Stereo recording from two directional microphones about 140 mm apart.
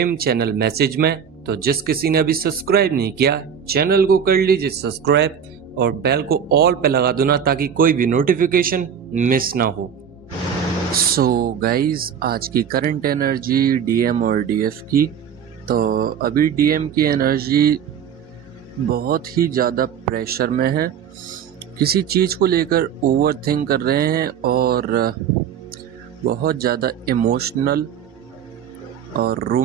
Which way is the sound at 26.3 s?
90° right.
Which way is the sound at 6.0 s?
90° right.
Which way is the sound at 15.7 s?
90° right.